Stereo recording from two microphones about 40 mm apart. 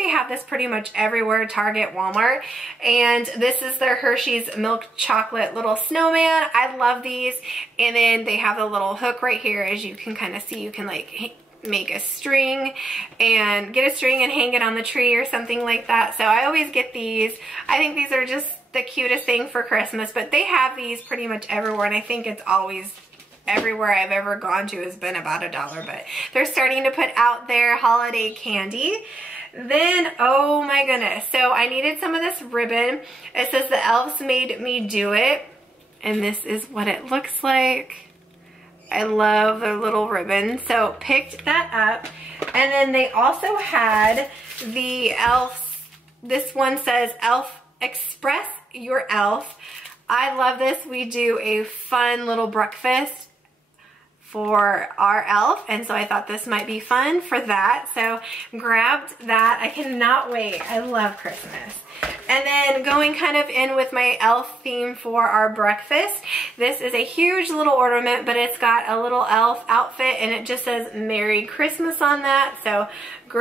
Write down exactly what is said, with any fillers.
They have this pretty much everywhere, Target, Walmart, and this is their Hershey's milk chocolate little snowman. I love these. And then they have the little hook right here, as you can kind of see. You can like make a string and get a string and hang it on the tree or something like that. So I always get these. I think these are just the cutest thing for Christmas, but they have these pretty much everywhere, and I think it's always everywhere I've ever gone to has been about a dollar, but they're starting to put out their holiday candy. Then, oh my goodness, so I needed some of this ribbon. It says the elves made me do it, and this is what it looks like. I love their little ribbon, so picked that up. And then they also had the elves, this one says Elf Express Your Elf. I love this. We do a fun little breakfast for our elf, and so I thought this might be fun for that, so grabbed that. I cannot wait. I love Christmas. And then going kind of in with my elf theme for our breakfast, this is a huge little ornament, but it's got a little elf outfit, and it just says Merry Christmas on that, so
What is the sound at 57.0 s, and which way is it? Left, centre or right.
A woman's voice, right.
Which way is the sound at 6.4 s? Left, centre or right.
Right.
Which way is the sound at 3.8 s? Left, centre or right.
Centre.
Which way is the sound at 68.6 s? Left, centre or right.
Centre.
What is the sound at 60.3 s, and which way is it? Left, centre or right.
Speech, right.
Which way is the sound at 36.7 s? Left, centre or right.
Centre.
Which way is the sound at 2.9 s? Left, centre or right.
Right.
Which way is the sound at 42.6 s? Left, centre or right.
Right.